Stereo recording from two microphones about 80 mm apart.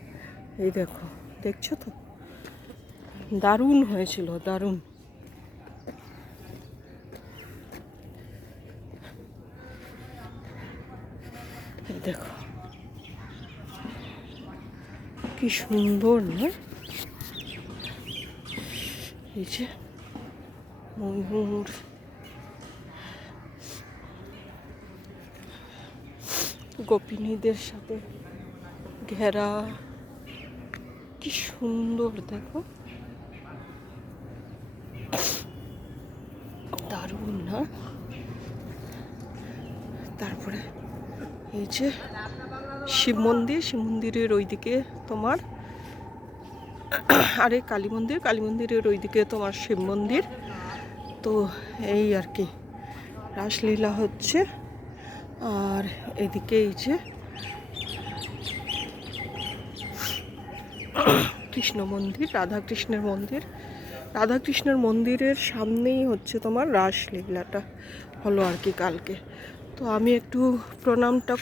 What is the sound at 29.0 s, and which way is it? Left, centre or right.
Speech, centre.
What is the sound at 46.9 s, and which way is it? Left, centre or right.
Cough, centre.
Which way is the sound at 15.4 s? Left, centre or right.
Centre.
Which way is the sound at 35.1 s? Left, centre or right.
Centre.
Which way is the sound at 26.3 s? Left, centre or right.
Centre.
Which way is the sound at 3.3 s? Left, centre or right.
Left.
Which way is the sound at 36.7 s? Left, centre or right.
Centre.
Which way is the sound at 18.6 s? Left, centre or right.
Centre.